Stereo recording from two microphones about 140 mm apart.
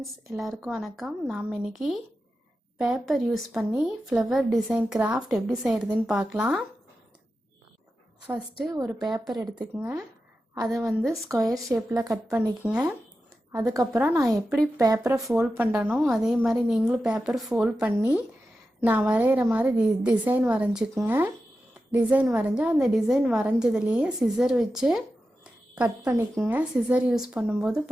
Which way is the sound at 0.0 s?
Centre (ahead or behind).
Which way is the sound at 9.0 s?
30° right (ahead or behind).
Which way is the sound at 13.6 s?
20° right (ahead or behind).